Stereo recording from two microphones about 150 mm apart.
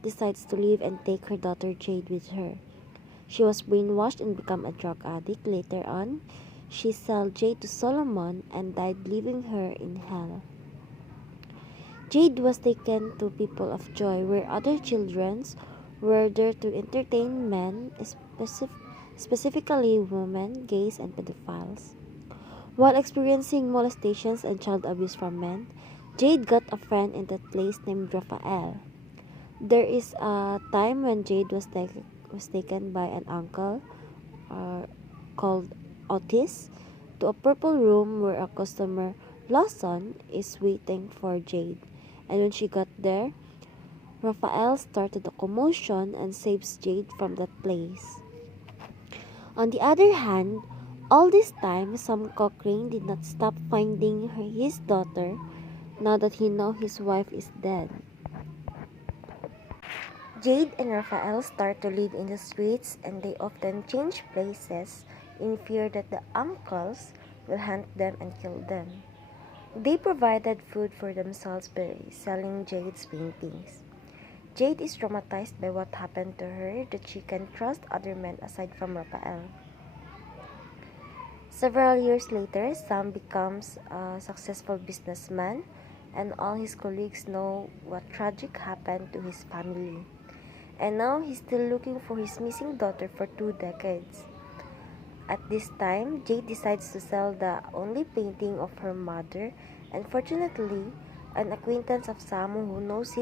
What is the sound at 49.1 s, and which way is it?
A woman's voice, 25° right (ahead or behind).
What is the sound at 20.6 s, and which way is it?
A woman's voice, 20° right (ahead or behind).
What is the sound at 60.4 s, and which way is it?
A woman's voice, 20° right (ahead or behind).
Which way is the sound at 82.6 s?
20° right (ahead or behind).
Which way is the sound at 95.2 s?
20° right (ahead or behind).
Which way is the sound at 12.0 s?
15° right (ahead or behind).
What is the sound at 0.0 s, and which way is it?
A woman's voice, 20° right (ahead or behind).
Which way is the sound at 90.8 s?
20° right (ahead or behind).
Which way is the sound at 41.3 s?
30° right (ahead or behind).